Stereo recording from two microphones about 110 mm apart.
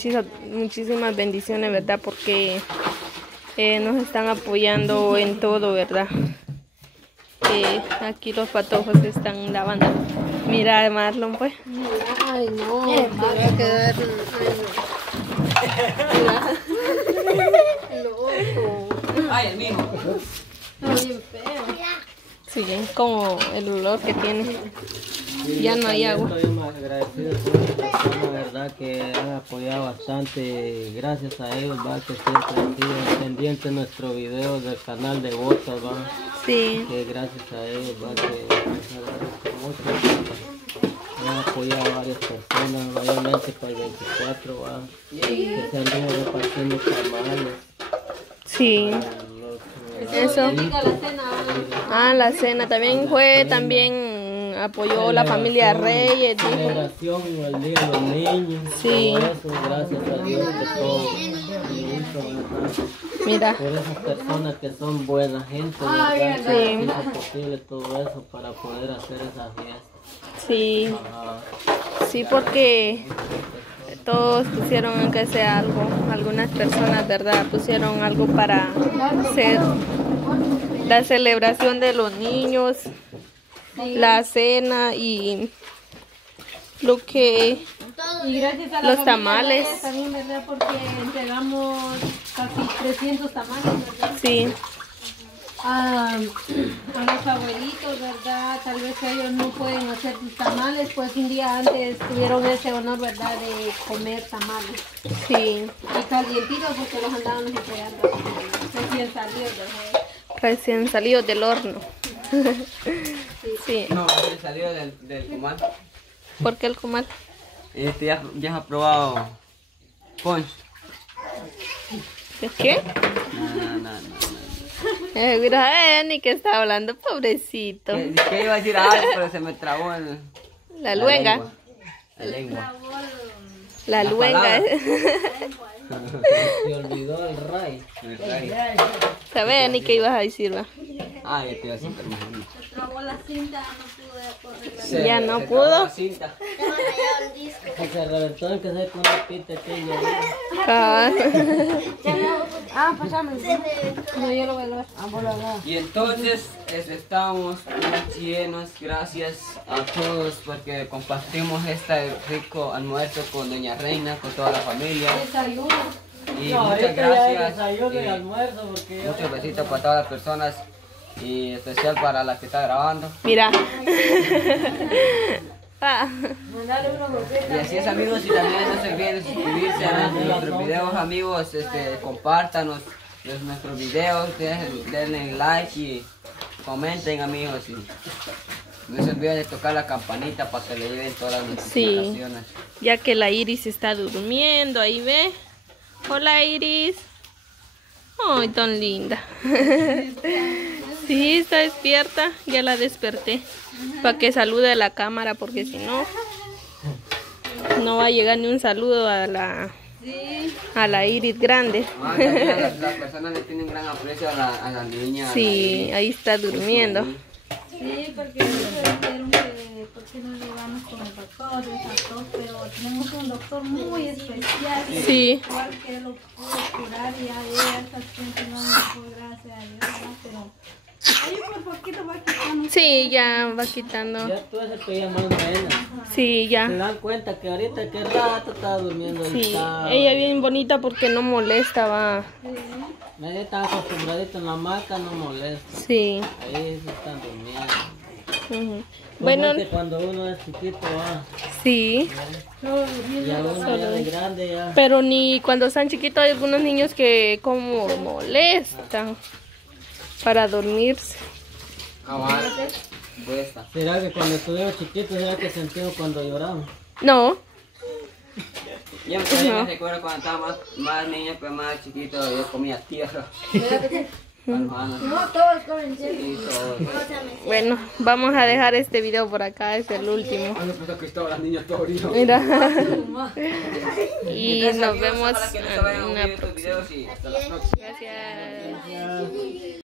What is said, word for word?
Muchísimas bendiciones, ¿verdad? Porque eh, nos están apoyando en todo, ¿verdad? Eh, aquí los patojos están lavando. Mira, Marlon, pues. Ay, no. Mira, me va a quedar. Ay, no. Loco. Ay, el mismo. Está bien feo. Sí, como el olor que tiene. Sí, ya no hay agua. Estoy más agradecido por las personas, verdad, que han apoyado bastante. Gracias a ellos, va, que siempre aquí pendiente nuestro video del canal de botas, va. Sí. Que gracias a ellos, va, que les agradezco mucho. Han apoyado a varias personas, mayormente para el veinticuatro, va. Que se han ido repartiendo tamales. Sí. Eso. Ah, la cena también fue, también apoyó la familia Reyes. Celebración, el día de los niños. Sí. Por eso, gracias a Dios que todo. Mira. Por esas personas que son buena gente, ¿verdad? Sí. Que hizo posible todo eso para poder hacer esas fiestas. Sí. Ajá. Sí, porque todos pusieron en que sea algo, algunas personas, ¿verdad? Pusieron algo para hacer la celebración de los niños, la cena y lo que y gracias a la los tamales también, ¿verdad? Porque entregamos casi trescientos tamales, ¿verdad? Sí. A, a los abuelitos, ¿verdad? Tal vez ellos no pueden hacer sus tamales, pues un día antes tuvieron ese honor, ¿verdad? De comer tamales. Sí. Y calientitos porque los andaban entregando recién salidos, ¿verdad? Recién salidos del horno. Sí. Sí. No, recién salido del, del comal. ¿Por qué el comal? Este, ya, ya has probado punch. ¿Es qué? No, no, no, no. Eh, mira, eh, ni que está hablando, pobrecito. ¿Qué, ¿Qué iba a decir algo? Pero se me trabó el, la, la luenga. Lengua. La lengua. La, la luenga. Se olvidó el ray. El ray. ¿Sabes ni qué ibas a decir, va? Ah, ya te iba a decir, hermano. Se trabó la cinta, no pude correr. Ya no se pudo. La cinta. Se reventó el que se pone pita aquello. Ah, ah, pasame. No, yo lo voy a ver. Y entonces estamos muy llenos, gracias a todos porque compartimos este rico almuerzo con doña Reina, con toda la familia. Desayuno. Y no, muchas gracias. Y almuerzo porque muchos besitos para todas las personas y especial para la que está grabando. Mira. Y así es, amigos, y también no se olviden de suscribirse a nuestros videos, amigos, este, compártanos nuestros videos, denle like y comenten, amigos, y no se olviden de tocar la campanita para que le lleguen todas las notificaciones. Sí, ya que la Iris está durmiendo, ahí ve. Hola, Iris. Ay, oh, tan linda. Sí, está despierta, ya la desperté. Para que salude a la cámara, porque si no, no va a llegar ni un saludo a la, sí. a la Iris grande. Ah, las, las personas le tienen gran aprecio a la, a la niña. Sí, la ahí está durmiendo. Sí, porque dijeron que porque no llevamos con el doctor, doctor, pero tenemos un doctor muy especial. Sí. Igual que lo pudo curar y a ella está continuando, gracias a Dios, ¿no? Pero ahí por poquito va quitando. Sí, ya va quitando. Ya tú se pega más buena. Sí, ya. Se dan cuenta que ahorita que rato estaba durmiendo. Sí, estaba ella bien bonita porque no molesta, va. Sí. Ella está acostumbradita en la hamaca, no molesta. Sí. Ahí se están durmiendo. Uh-huh. Bueno, cuando uno es chiquito, va. Sí. Ya uno ya de grande ya. Pero ni cuando están chiquitos hay algunos niños que como molestan para dormirse. Ah, vale. ¿Será que cuando estuvimos chiquitos, será que sentimos cuando lloramos? No. Yo me recuerdo cuando estaba más, más niño, pero más chiquito, yo comía tierra. No, todos comen tierra. Sí, todos. Bueno, vamos a dejar este video por acá, es el último. Mira. Y nos vemos en una próxima. Gracias.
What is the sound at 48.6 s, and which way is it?
Speech, 20° left (ahead or behind).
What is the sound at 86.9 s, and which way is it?
A woman's voice, 10° left (ahead or behind).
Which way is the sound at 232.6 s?
35° left (ahead or behind).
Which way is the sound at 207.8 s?
45° left (ahead or behind).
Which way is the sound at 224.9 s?
40° left (ahead or behind).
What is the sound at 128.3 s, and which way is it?
Speech, 5° right (ahead or behind).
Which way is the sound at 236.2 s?
15° left (ahead or behind).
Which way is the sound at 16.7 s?
15° left (ahead or behind).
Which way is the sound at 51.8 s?
30° left (ahead or behind).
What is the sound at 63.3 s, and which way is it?
A woman's voice, 40° left (ahead or behind).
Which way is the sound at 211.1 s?
25° left (ahead or behind).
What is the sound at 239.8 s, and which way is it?
Music, 75° left (ahead or behind).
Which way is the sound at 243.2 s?
40° right (ahead or behind).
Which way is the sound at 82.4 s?
10° left (ahead or behind).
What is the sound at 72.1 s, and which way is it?
Speech, 25° left (ahead or behind).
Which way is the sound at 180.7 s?
15° left (ahead or behind).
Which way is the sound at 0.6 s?
30° left (ahead or behind).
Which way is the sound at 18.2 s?
25° right (ahead or behind).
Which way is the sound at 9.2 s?
15° left (ahead or behind).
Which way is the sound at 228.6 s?
20° right (ahead or behind).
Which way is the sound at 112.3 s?
20° left (ahead or behind).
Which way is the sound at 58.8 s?
45° left (ahead or behind).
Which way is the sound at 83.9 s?
25° left (ahead or behind).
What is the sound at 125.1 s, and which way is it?
A woman's voice, 30° left (ahead or behind).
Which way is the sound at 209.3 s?
25° left (ahead or behind).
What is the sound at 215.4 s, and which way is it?
Speech, 20° left (ahead or behind).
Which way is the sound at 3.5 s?
15° left (ahead or behind).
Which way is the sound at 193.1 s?
Centre (ahead or behind).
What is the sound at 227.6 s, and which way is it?
A child's voice, centre (ahead or behind).